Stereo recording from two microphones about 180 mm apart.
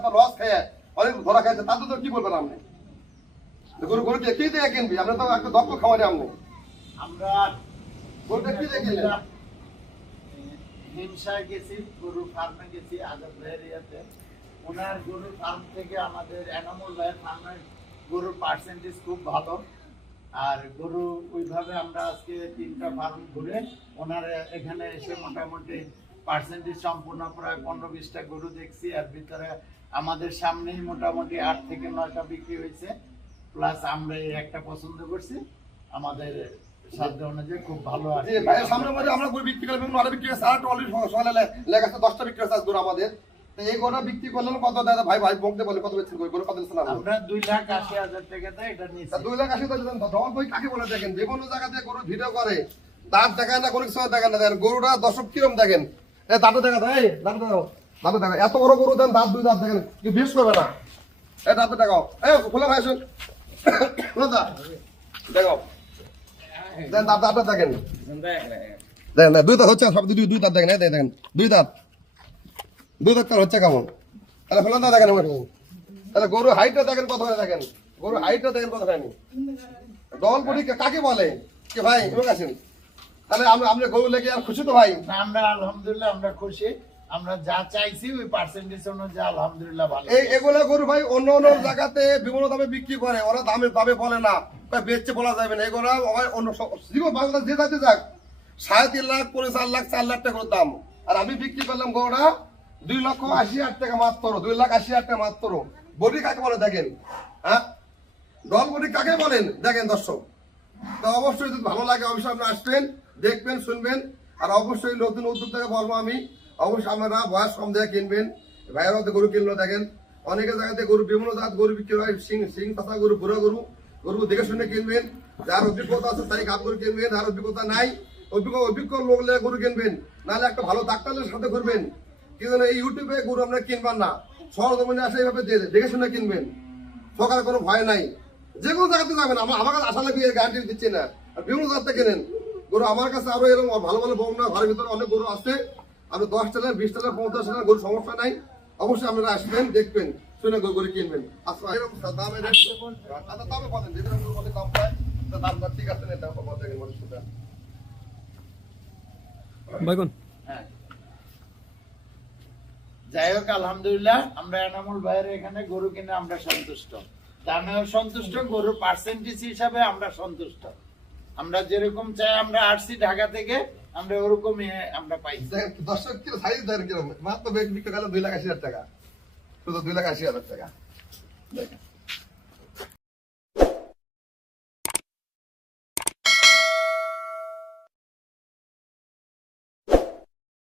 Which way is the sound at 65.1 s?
15° left (ahead or behind).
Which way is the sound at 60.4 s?
Centre (ahead or behind).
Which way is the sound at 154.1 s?
5° right (ahead or behind).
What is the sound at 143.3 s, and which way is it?
A man's voice, 20° right (ahead or behind).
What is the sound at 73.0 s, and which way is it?
A man's voice, 45° left (ahead or behind).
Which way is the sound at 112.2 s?
5° right (ahead or behind).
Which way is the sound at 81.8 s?
15° left (ahead or behind).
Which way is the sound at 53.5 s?
20° right (ahead or behind).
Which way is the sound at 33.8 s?
Centre (ahead or behind).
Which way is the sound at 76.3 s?
5° left (ahead or behind).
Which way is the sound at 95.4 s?
5° left (ahead or behind).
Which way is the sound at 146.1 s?
15° right (ahead or behind).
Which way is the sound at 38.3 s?
5° left (ahead or behind).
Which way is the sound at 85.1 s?
15° right (ahead or behind).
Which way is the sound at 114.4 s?
10° right (ahead or behind).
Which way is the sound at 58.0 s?
Centre (ahead or behind).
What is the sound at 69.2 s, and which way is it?
Speech, 30° left (ahead or behind).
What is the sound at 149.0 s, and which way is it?
A man's voice, 15° right (ahead or behind).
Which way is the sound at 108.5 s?
10° right (ahead or behind).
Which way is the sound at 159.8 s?
5° right (ahead or behind).